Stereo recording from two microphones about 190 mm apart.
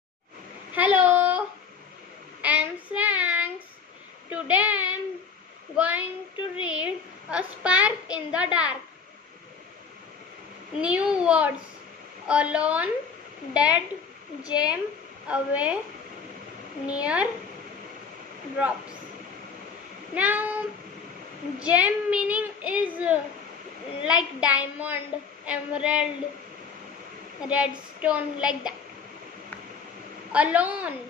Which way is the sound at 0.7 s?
10° right (ahead or behind).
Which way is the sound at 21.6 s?
5° right (ahead or behind).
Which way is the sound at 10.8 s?
5° right (ahead or behind).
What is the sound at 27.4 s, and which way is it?
A woman's voice, 5° right (ahead or behind).